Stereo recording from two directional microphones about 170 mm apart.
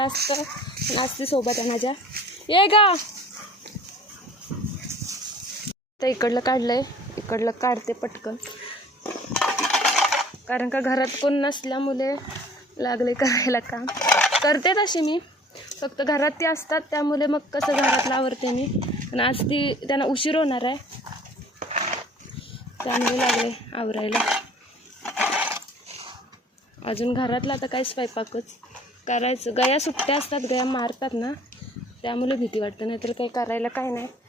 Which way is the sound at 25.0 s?
5° left (ahead or behind).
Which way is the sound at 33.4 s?
15° left (ahead or behind).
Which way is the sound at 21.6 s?
45° right (ahead or behind).